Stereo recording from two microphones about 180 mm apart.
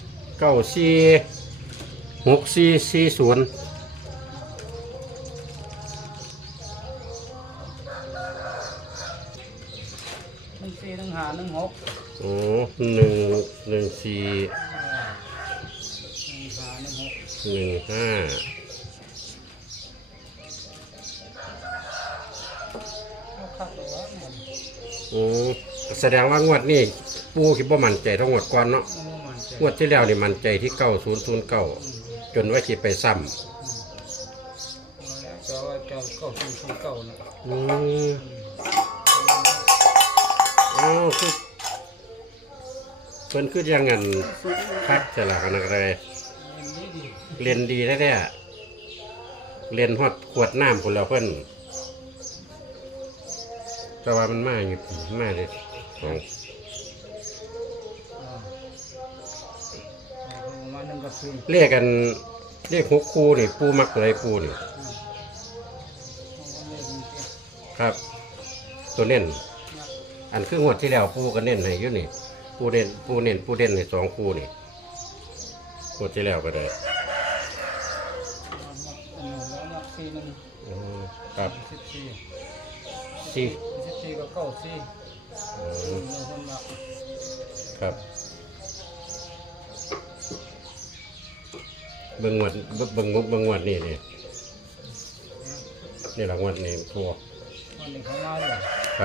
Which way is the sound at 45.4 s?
55° right (ahead or behind).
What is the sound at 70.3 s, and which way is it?
Speech, 65° right (ahead or behind).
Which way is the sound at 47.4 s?
60° right (ahead or behind).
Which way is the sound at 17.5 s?
60° right (ahead or behind).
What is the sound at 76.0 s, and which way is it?
Speech, 40° right (ahead or behind).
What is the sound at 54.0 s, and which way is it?
Speech, 70° right (ahead or behind).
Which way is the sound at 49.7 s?
55° right (ahead or behind).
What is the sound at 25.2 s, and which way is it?
Speech, 50° right (ahead or behind).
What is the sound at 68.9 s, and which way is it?
Speech, 60° right (ahead or behind).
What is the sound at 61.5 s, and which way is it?
Speech, 55° right (ahead or behind).